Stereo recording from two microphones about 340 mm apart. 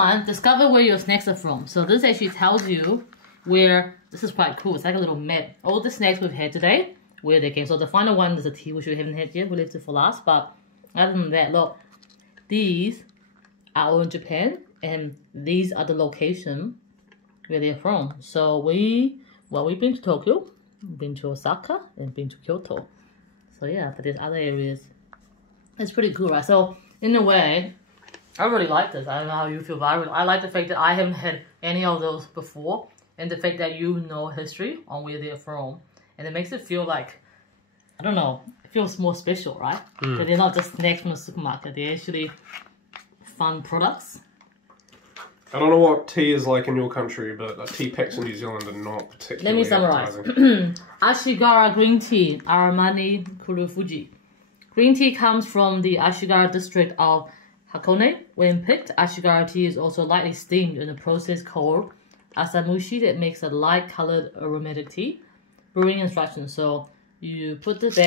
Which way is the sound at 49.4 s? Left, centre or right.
Centre.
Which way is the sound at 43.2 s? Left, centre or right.
Left.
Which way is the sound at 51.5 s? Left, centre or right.
Centre.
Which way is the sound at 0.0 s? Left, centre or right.
Left.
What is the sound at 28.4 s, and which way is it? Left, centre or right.
Speech, centre.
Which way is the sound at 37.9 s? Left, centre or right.
Centre.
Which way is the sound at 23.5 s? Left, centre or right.
Left.